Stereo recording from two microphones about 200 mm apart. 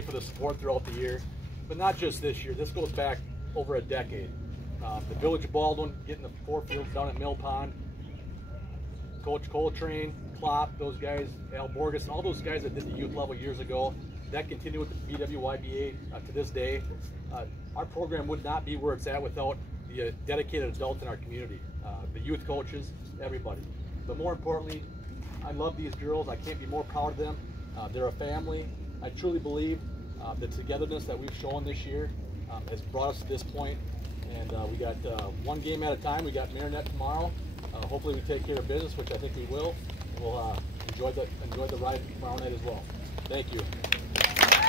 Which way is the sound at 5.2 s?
10° left (ahead or behind).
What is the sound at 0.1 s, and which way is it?
Speech, 5° left (ahead or behind).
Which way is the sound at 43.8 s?
40° left (ahead or behind).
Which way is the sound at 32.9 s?
25° left (ahead or behind).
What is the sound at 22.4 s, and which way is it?
Speech, 10° left (ahead or behind).